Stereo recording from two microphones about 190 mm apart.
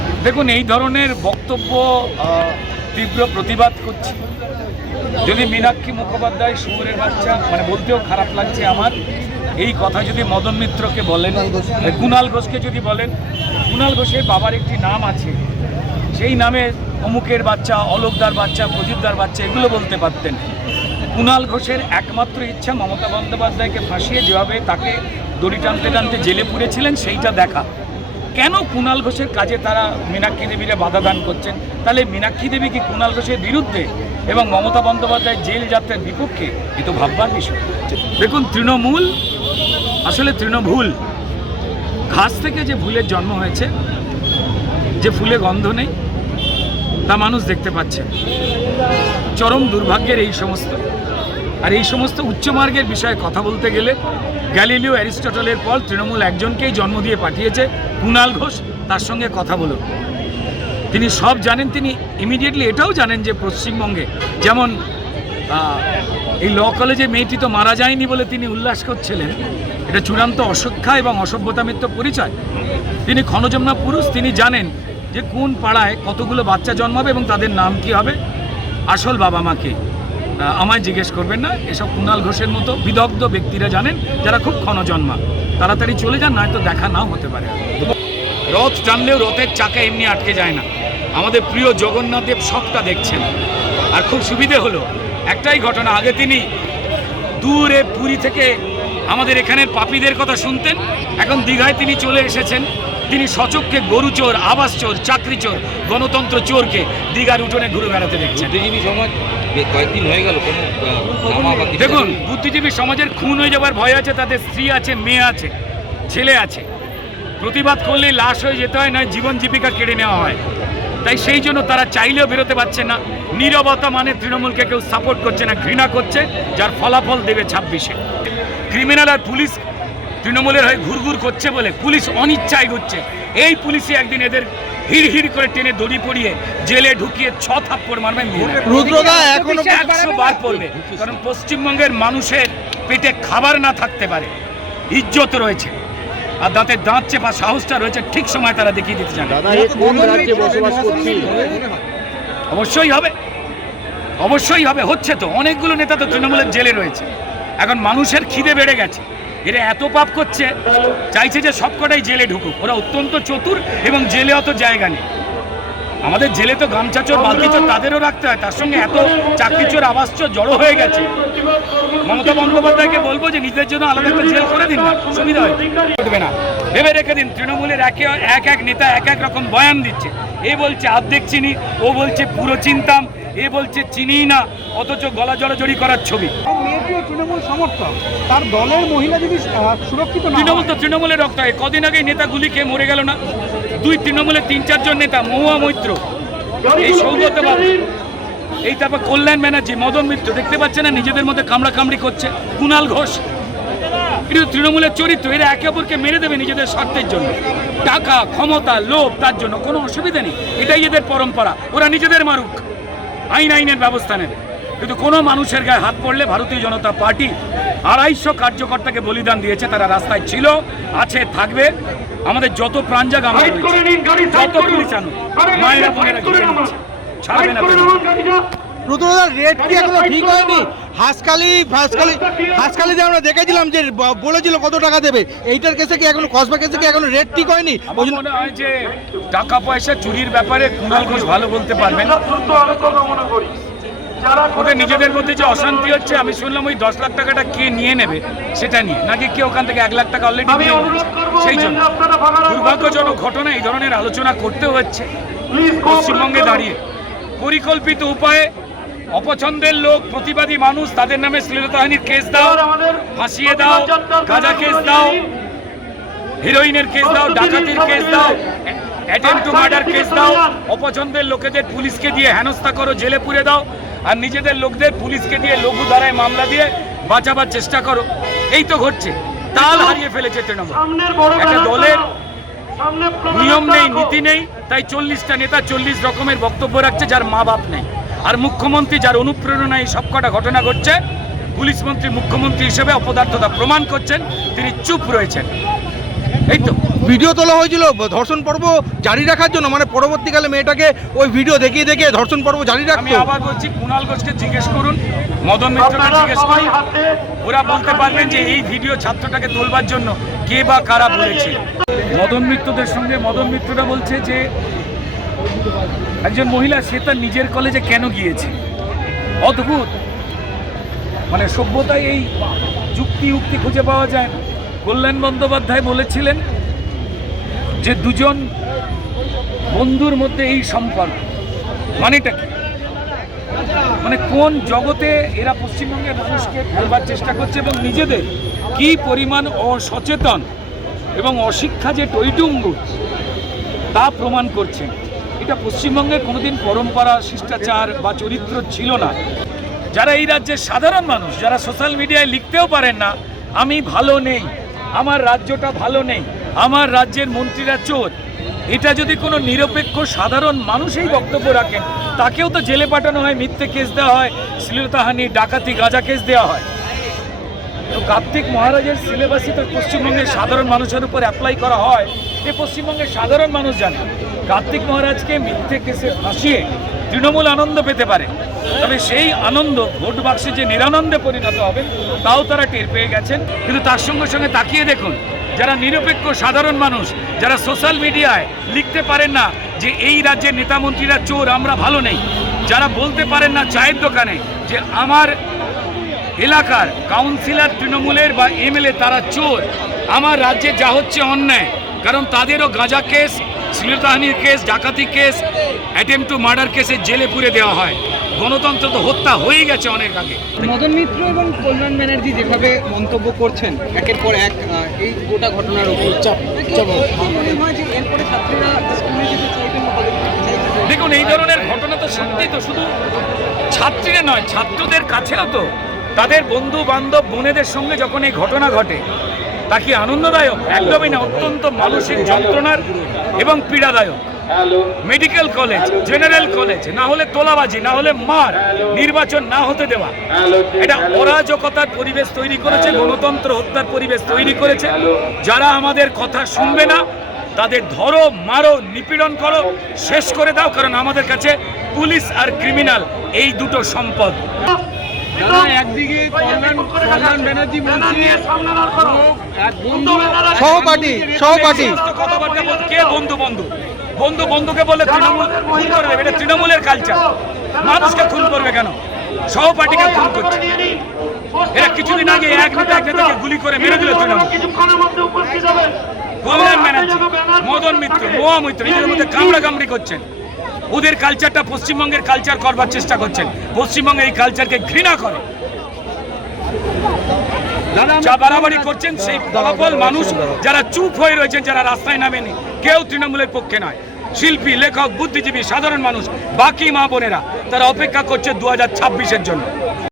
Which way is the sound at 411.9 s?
45° right (ahead or behind).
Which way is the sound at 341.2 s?
5° right (ahead or behind).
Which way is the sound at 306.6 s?
20° right (ahead or behind).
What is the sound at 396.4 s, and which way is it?
A man's voice, 10° right (ahead or behind).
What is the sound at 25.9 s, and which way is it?
Speech, 5° left (ahead or behind).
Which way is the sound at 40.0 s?
5° right (ahead or behind).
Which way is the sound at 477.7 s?
Centre (ahead or behind).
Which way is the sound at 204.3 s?
5° right (ahead or behind).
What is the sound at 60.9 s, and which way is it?
Speech, centre (ahead or behind).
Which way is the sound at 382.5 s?
Centre (ahead or behind).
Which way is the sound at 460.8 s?
Centre (ahead or behind).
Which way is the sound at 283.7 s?
10° right (ahead or behind).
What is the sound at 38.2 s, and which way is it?
Speech, centre (ahead or behind).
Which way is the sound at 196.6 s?
35° right (ahead or behind).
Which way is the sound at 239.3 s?
5° right (ahead or behind).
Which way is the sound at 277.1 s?
5° right (ahead or behind).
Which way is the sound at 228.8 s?
20° right (ahead or behind).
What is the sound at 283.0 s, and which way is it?
A man's voice, 20° right (ahead or behind).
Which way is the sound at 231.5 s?
40° right (ahead or behind).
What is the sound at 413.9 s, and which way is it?
Speech, 45° right (ahead or behind).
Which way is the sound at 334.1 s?
10° right (ahead or behind).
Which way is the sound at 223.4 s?
40° right (ahead or behind).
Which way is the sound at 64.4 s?
Centre (ahead or behind).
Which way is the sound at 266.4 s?
5° right (ahead or behind).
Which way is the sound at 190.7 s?
Centre (ahead or behind).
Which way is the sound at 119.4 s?
5° right (ahead or behind).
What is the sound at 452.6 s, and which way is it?
A man's voice, centre (ahead or behind).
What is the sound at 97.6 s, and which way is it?
Speech, 5° left (ahead or behind).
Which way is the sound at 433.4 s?
5° right (ahead or behind).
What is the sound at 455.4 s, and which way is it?
A man's voice, 65° left (ahead or behind).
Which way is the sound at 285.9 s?
5° right (ahead or behind).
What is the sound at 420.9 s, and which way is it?
Speech, 10° right (ahead or behind).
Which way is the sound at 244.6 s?
5° right (ahead or behind).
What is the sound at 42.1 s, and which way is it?
Speech, 5° right (ahead or behind).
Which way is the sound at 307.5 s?
Centre (ahead or behind).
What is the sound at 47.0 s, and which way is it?
Speech, centre (ahead or behind).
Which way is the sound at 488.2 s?
Centre (ahead or behind).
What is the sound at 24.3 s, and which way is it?
Speech, centre (ahead or behind).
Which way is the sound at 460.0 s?
25° right (ahead or behind).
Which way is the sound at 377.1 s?
Centre (ahead or behind).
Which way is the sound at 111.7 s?
5° right (ahead or behind).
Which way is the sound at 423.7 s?
5° right (ahead or behind).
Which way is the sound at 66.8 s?
5° left (ahead or behind).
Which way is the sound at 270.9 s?
5° right (ahead or behind).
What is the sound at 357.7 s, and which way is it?
Speech, 5° left (ahead or behind).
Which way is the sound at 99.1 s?
Centre (ahead or behind).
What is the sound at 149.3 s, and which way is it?
A man's voice, 45° right (ahead or behind).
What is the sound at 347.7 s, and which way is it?
A man's voice, 5° left (ahead or behind).